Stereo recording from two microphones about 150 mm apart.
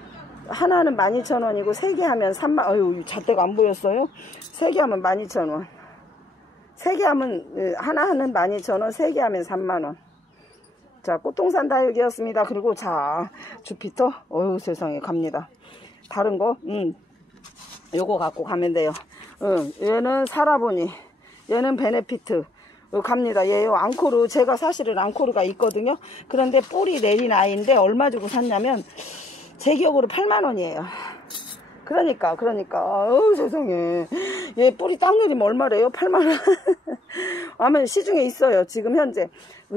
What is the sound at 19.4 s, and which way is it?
Speech, 15° left (ahead or behind).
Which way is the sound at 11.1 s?
15° left (ahead or behind).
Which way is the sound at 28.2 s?
40° left (ahead or behind).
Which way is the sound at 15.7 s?
25° left (ahead or behind).